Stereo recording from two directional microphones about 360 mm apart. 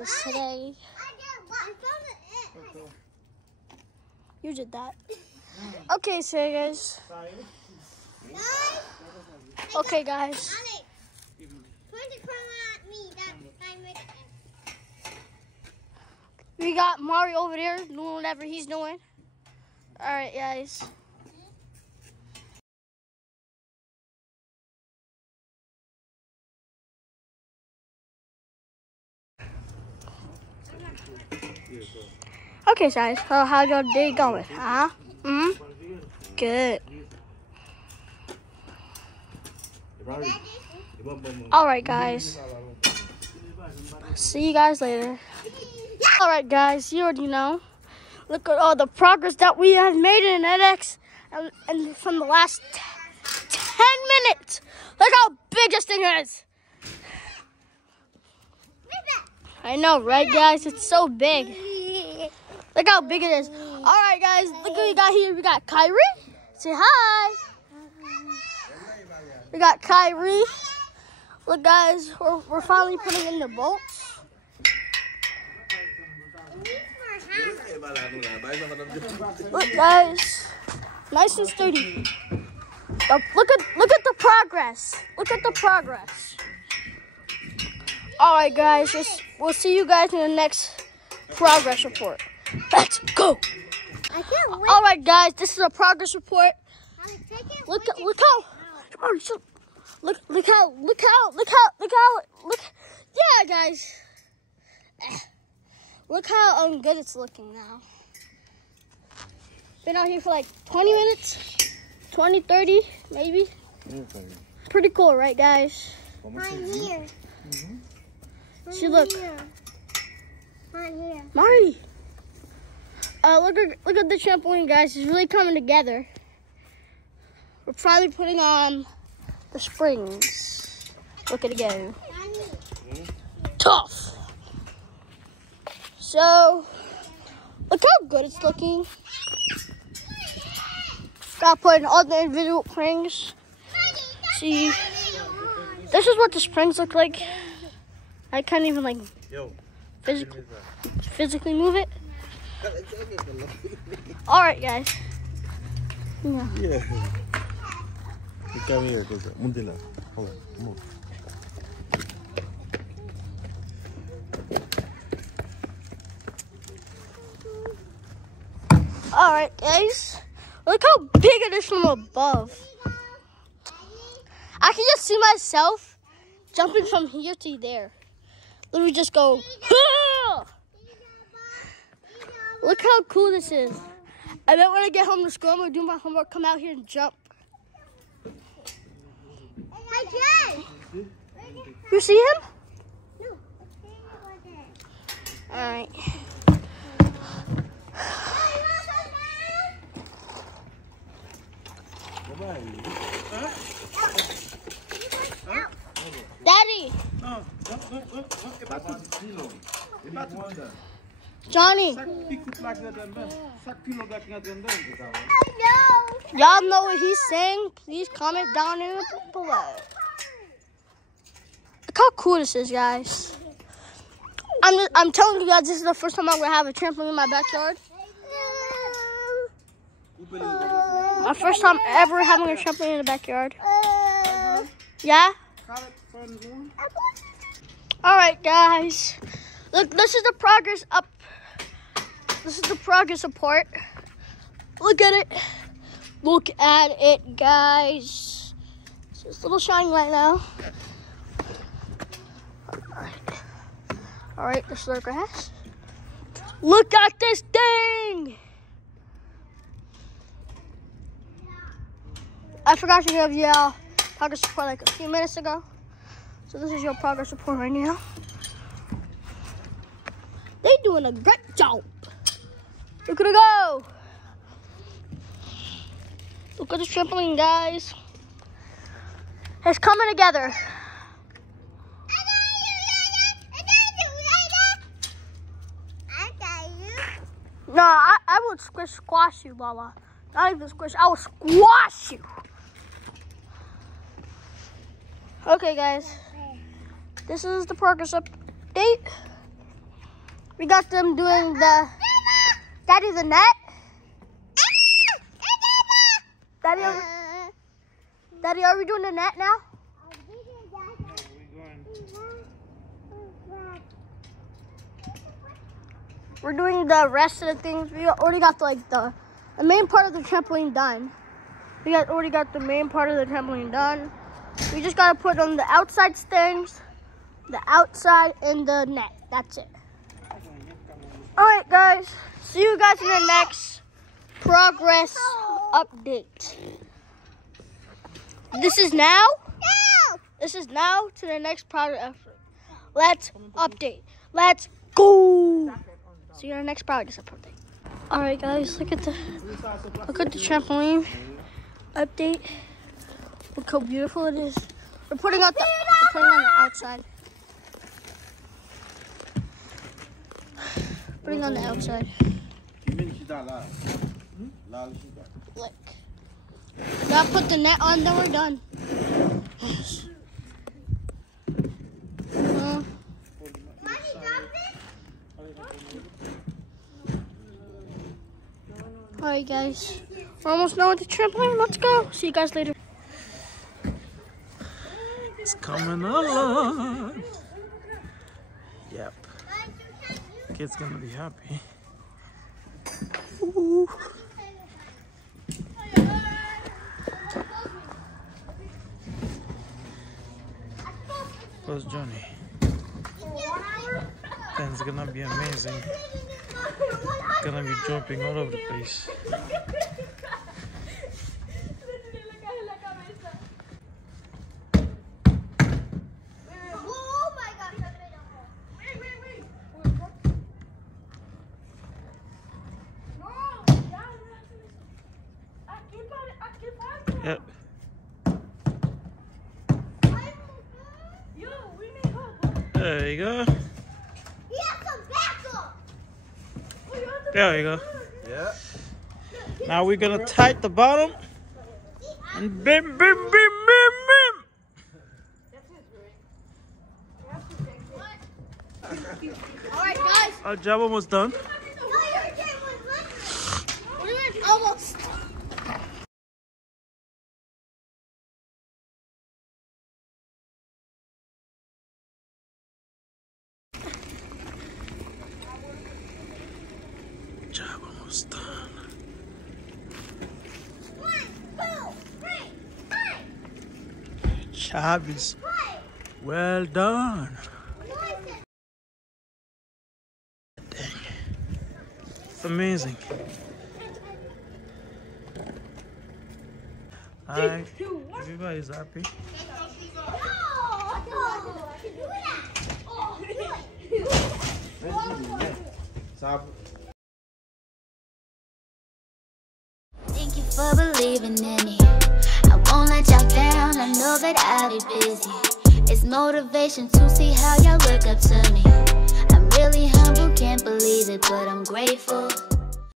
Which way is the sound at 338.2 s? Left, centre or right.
Centre.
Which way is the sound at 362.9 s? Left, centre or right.
Left.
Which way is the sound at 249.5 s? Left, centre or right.
Centre.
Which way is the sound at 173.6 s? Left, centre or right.
Centre.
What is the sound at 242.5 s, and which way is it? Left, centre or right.
Speech, centre.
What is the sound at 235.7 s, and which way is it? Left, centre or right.
Speech, centre.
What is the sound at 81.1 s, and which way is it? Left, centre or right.
Speech, centre.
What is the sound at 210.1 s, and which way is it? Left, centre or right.
A woman's voice, centre.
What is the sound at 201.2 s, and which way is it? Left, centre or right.
Mechanisms, centre.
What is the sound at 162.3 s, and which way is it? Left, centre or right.
Run, right.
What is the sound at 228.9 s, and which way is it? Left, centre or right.
Cat, centre.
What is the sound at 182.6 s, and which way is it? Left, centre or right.
A woman's voice, right.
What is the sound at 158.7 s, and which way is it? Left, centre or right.
Speech, centre.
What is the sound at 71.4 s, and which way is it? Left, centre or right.
Speech, right.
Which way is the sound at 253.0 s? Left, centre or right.
Centre.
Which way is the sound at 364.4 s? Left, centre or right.
Centre.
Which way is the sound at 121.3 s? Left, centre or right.
Right.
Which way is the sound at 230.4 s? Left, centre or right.
Centre.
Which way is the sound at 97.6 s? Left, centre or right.
Centre.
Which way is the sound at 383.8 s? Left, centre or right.
Right.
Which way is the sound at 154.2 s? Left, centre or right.
Centre.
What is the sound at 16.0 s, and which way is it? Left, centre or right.
A woman's voice, centre.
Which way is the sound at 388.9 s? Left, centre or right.
Centre.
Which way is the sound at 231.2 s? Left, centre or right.
Centre.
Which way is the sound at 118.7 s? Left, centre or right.
Right.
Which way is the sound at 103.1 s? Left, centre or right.
Right.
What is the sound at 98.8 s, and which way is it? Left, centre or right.
Speech, centre.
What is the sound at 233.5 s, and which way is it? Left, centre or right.
Baby cry, centre.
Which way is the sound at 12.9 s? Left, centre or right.
Centre.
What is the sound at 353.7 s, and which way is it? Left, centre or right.
Speech, centre.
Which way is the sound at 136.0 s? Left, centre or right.
Centre.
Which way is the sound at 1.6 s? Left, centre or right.
Left.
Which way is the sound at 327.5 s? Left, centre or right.
Centre.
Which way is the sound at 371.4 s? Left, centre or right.
Left.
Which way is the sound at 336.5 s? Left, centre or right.
Centre.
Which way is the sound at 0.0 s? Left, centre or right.
Centre.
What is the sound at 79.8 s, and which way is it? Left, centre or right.
Speech, centre.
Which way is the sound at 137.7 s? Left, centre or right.
Centre.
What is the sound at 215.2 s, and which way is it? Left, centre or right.
A child's voice, centre.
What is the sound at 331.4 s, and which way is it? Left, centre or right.
A child's voice, centre.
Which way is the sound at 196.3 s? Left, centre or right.
Centre.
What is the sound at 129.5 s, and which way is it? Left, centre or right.
Speech, centre.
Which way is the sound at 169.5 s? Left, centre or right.
Centre.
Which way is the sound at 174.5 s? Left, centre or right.
Centre.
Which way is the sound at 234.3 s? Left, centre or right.
Centre.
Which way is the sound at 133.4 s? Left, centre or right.
Centre.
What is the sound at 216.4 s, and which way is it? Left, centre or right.
A woman's voice, centre.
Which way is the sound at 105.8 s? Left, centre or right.
Right.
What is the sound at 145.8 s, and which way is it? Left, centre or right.
A woman's voice, centre.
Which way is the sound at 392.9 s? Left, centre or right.
Right.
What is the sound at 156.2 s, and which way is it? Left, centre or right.
Speech, centre.